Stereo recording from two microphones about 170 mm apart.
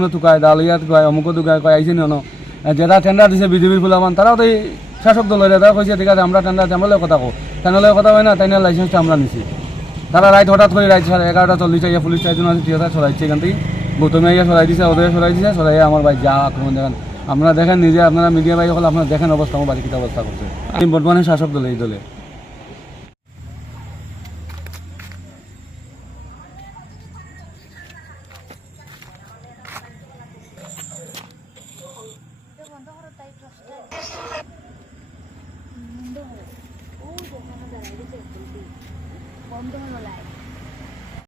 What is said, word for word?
থুকায় দালিয়া থুকায় অমুক থুকায় কয় আইসি নিও যারা টেন্ডার দিছে বিজেপির ফুলামান তারাও তো এই শাসক দল তারা কইছে ঠিক আছে আমরা টেন্ডার তেমলে কথা কো তেমলে কথা হয় না তাই না লাইসেন্সটা আমরা নিছি তারা রাইট হঠাৎ করে রাইট সাড়ে এগারোটা চল্লিশ আইয়া পুলিশ চারজন আছে থিয়েটার সরাইছে এখান থেকে গৌতমে আইয়া সরাই দিছে ওদের সরাই দিছে সরাই আমার ভাই যা আক্রমণ দেখেন আপনারা দেখেন নিজে আপনারা মিডিয়া ভাই হল আপনারা দেখেন অবস্থা আমার বাড়ি কী অবস্থা করছে বর্তমানে শাসক দল এই দলে বন্ধ হলো লাইট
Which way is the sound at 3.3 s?
30° left (ahead or behind).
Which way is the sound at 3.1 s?
10° left (ahead or behind).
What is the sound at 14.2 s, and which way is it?
Speech, 25° left (ahead or behind).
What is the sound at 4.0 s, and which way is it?
A man's voice, 5° left (ahead or behind).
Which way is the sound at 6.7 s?
5° left (ahead or behind).